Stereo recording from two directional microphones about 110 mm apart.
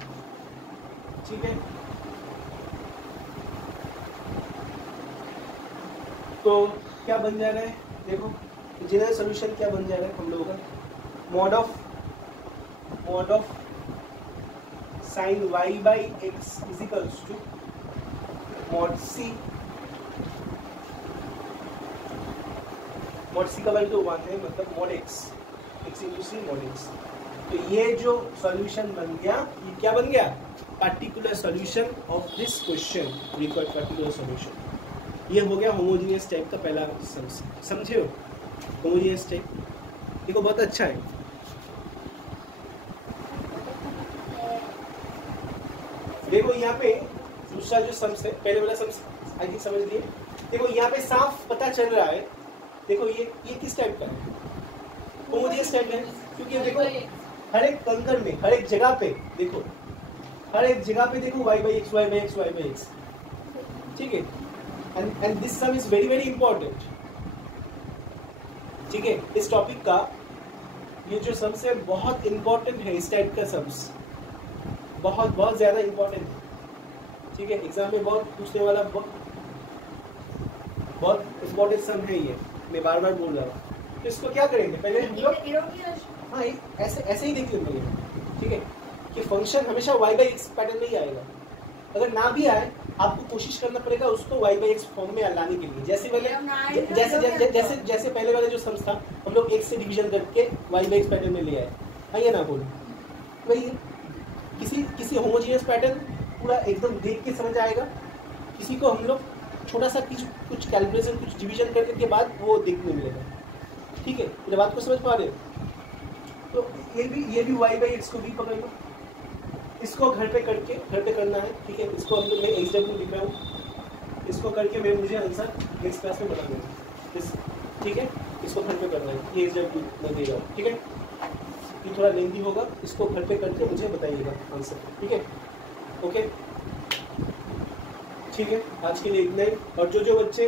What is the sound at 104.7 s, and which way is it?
Speech, 55° left (ahead or behind).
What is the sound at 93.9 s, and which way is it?
A woman's voice, 65° left (ahead or behind).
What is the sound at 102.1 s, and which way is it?
Speech, 55° left (ahead or behind).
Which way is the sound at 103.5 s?
35° left (ahead or behind).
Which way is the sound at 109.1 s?
60° left (ahead or behind).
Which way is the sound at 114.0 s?
50° left (ahead or behind).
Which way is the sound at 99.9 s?
55° left (ahead or behind).